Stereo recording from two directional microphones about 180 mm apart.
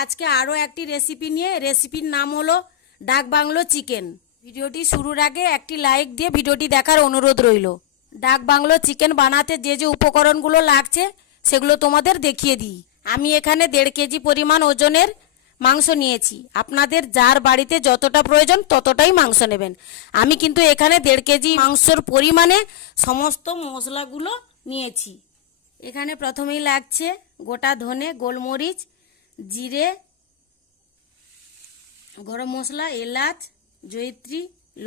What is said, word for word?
আজকে আরও একটি রেসিপি নিয়ে, রেসিপির নাম হলো ডাকবাংলো চিকেন। ভিডিওটি শুরুর আগে একটি লাইক দিয়ে ভিডিওটি দেখার অনুরোধ রইল। ডাকবাংলো চিকেন বানাতে যে যে উপকরণগুলো লাগছে সেগুলো তোমাদের দেখিয়ে দিই। আমি এখানে দেড় কেজি পরিমাণ ওজনের মাংস নিয়েছি। আপনাদের যার বাড়িতে যতটা প্রয়োজন ততটাই মাংস নেবেন। আমি কিন্তু এখানে দেড় কেজি মাংসর পরিমাণে সমস্ত মশলাগুলো নিয়েছি। এখানে প্রথমেই লাগছে গোটা ধনে, গোলমরিচ, জিরে, গরম মশলা, এলাচ, জয়িত্রী,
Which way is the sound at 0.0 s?
65° left (ahead or behind).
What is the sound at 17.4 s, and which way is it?
Speech, 65° left (ahead or behind).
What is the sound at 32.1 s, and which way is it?
A woman's voice, 60° left (ahead or behind).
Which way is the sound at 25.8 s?
55° left (ahead or behind).